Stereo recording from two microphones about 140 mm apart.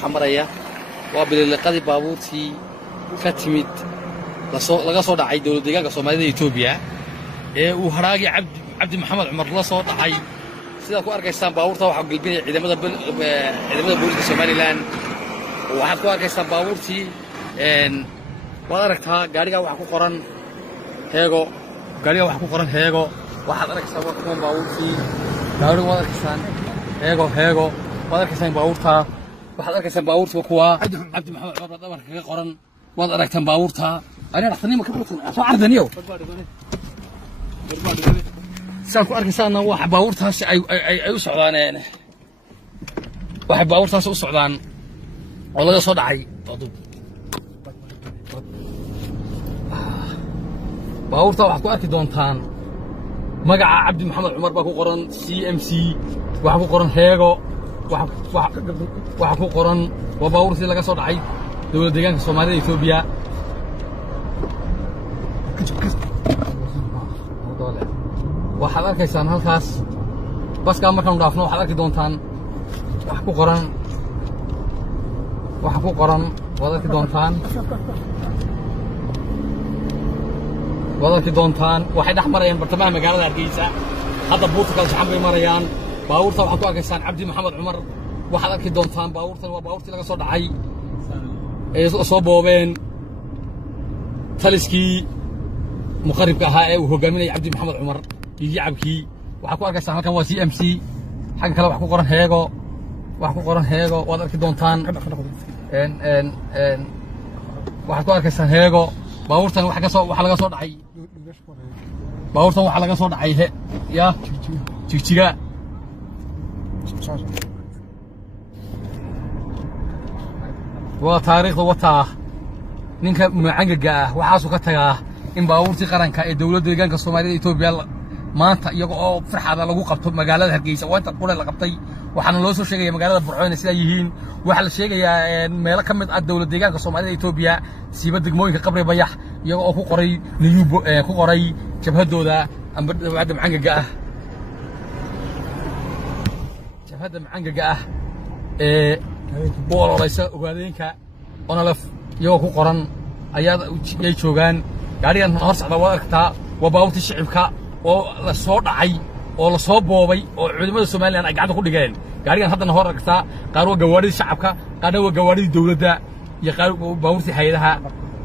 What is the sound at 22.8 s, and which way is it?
Speech, 10° left (ahead or behind).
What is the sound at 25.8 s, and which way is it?
Speech, 5° left (ahead or behind).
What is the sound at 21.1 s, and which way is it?
Speech, 15° left (ahead or behind).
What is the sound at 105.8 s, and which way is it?
A man's voice, centre (ahead or behind).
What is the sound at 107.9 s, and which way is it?
A man's voice, centre (ahead or behind).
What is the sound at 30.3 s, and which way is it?
A man's voice, centre (ahead or behind).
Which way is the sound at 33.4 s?
10° left (ahead or behind).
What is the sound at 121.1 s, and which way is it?
A man's voice, centre (ahead or behind).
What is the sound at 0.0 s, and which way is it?
Speech, 5° left (ahead or behind).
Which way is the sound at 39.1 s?
15° right (ahead or behind).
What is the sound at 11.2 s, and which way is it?
Speech, 5° left (ahead or behind).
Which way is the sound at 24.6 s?
20° left (ahead or behind).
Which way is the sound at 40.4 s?
35° right (ahead or behind).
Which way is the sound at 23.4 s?
Centre (ahead or behind).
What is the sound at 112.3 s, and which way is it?
A man's voice, centre (ahead or behind).